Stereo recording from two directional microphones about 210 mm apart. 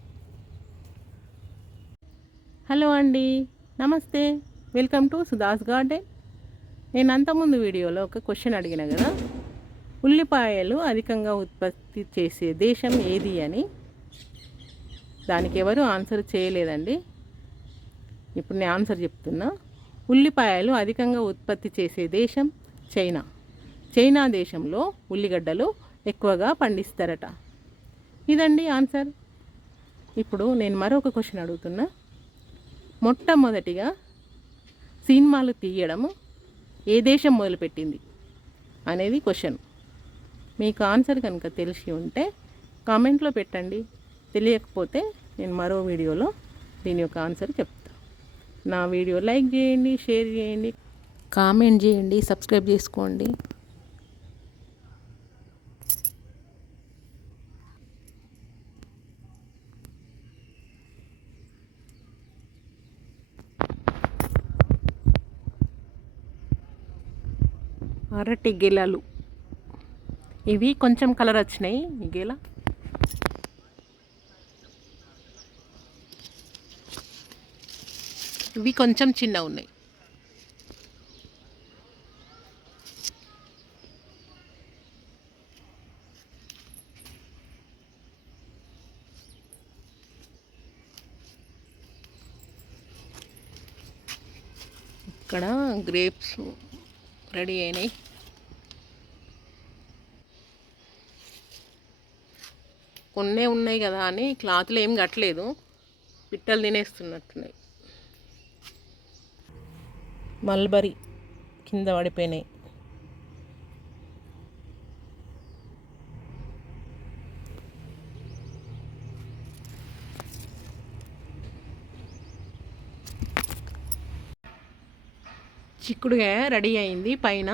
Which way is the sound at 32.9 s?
5° right (ahead or behind).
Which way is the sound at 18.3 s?
5° right (ahead or behind).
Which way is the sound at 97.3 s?
Centre (ahead or behind).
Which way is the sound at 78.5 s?
5° left (ahead or behind).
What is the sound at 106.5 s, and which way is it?
A woman's voice, 5° left (ahead or behind).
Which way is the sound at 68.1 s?
10° left (ahead or behind).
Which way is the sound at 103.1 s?
15° left (ahead or behind).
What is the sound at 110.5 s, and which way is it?
A woman's voice, centre (ahead or behind).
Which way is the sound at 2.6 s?
5° right (ahead or behind).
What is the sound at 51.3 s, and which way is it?
A woman's voice, 25° left (ahead or behind).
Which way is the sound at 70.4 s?
5° left (ahead or behind).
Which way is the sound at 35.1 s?
5° right (ahead or behind).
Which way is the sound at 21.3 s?
5° right (ahead or behind).